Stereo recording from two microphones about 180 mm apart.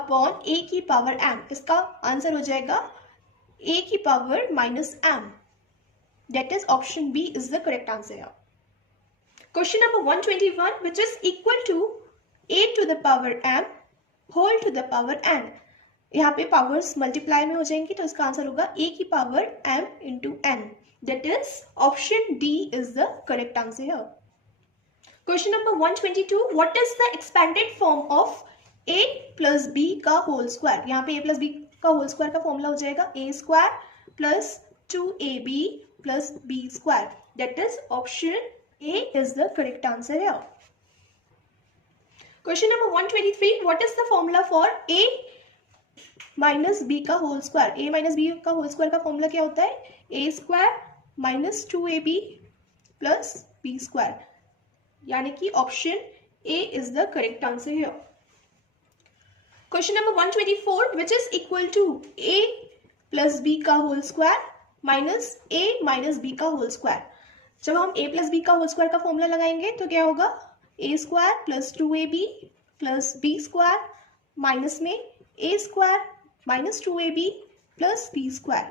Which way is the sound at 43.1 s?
50° left (ahead or behind).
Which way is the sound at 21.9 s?
40° left (ahead or behind).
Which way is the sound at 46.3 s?
40° left (ahead or behind).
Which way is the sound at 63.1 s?
40° left (ahead or behind).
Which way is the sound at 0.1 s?
40° left (ahead or behind).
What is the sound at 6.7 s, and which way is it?
A woman's voice, 40° left (ahead or behind).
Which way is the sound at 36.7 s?
35° left (ahead or behind).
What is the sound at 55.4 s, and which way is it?
A woman's voice, 40° left (ahead or behind).